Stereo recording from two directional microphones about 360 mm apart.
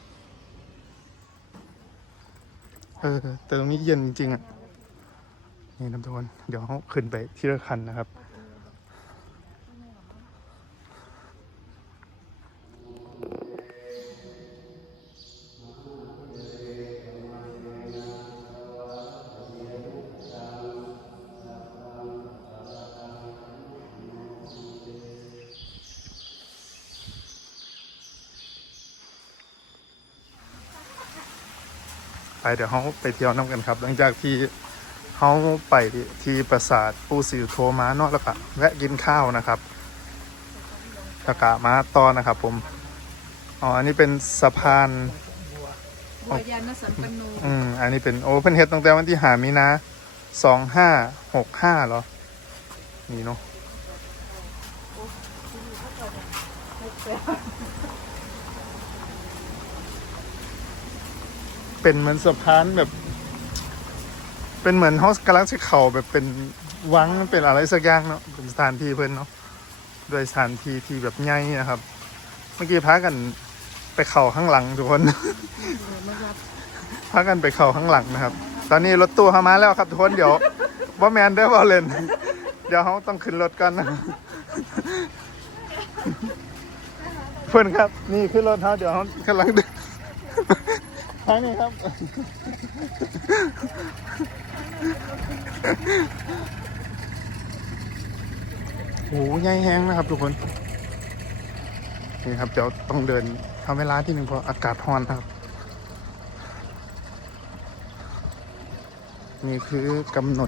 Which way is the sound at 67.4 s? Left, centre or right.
Centre.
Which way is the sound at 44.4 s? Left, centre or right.
Centre.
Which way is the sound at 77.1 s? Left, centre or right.
Centre.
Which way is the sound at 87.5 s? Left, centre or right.
Centre.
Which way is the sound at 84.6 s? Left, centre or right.
Centre.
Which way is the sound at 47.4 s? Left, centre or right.
Centre.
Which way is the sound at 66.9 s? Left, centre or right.
Left.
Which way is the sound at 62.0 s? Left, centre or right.
Left.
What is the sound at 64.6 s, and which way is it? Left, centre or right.
Speech, centre.